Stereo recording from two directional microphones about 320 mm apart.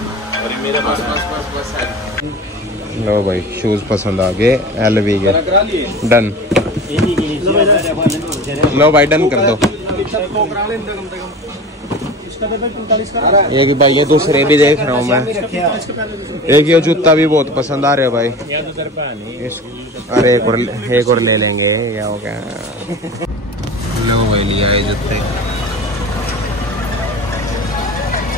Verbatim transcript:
और मेरे पास बस बस बस है। लो भाई शूज पसंद आ गए, एलवी के डन। लो भाई डन कर दो। एक भाई ये दूसरे भी देख रहा हूँ मैं, एक ये जूता भी बहुत पसंद आ रहा है भाई। अरे एक और एक और ले लेंगे या हो क्या। लो भाई लिया ये जूते।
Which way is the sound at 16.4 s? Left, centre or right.
Centre.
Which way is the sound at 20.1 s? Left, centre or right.
Centre.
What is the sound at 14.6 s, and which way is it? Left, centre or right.
A man's voice, centre.